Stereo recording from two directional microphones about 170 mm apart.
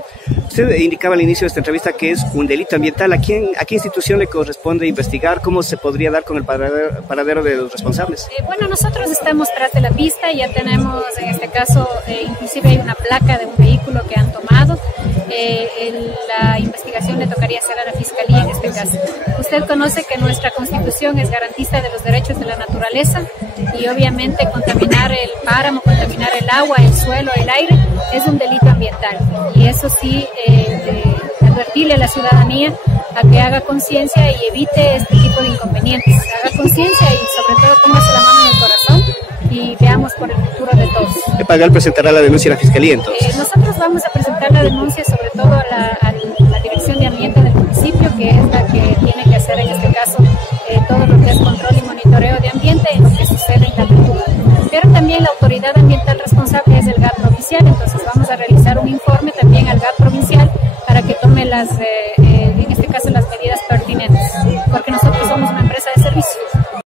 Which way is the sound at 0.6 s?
Centre (ahead or behind).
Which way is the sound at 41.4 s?
Centre (ahead or behind).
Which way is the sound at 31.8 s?
10° left (ahead or behind).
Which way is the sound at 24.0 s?
5° left (ahead or behind).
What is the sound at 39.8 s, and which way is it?
Music, 10° left (ahead or behind).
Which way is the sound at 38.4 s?
90° left.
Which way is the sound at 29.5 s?
10° left (ahead or behind).